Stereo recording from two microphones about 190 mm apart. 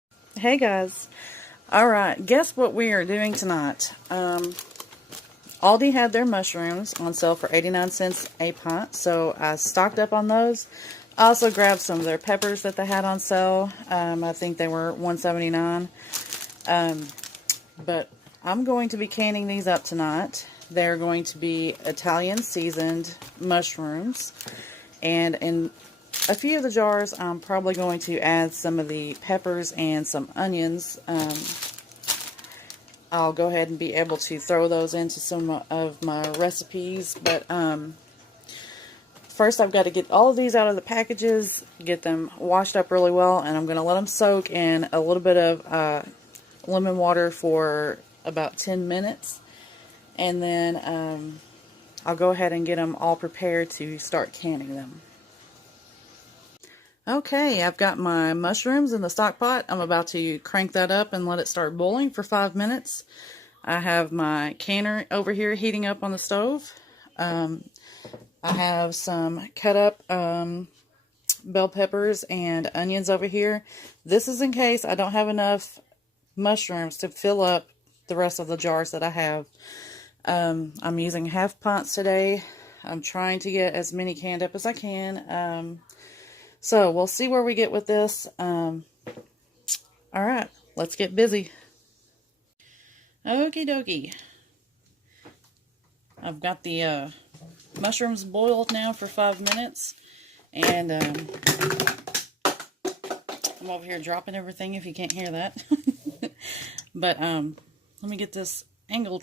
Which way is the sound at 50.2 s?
25° left (ahead or behind).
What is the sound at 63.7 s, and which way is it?
Speech, 10° left (ahead or behind).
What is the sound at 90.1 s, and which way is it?
Speech, 15° left (ahead or behind).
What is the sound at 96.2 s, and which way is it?
Speech, 30° right (ahead or behind).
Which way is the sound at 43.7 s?
15° left (ahead or behind).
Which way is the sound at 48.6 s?
20° left (ahead or behind).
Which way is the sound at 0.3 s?
5° left (ahead or behind).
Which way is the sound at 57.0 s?
15° left (ahead or behind).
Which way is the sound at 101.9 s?
50° left (ahead or behind).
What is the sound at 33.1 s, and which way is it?
Speech, 20° left (ahead or behind).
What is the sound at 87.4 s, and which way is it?
Speech, 15° left (ahead or behind).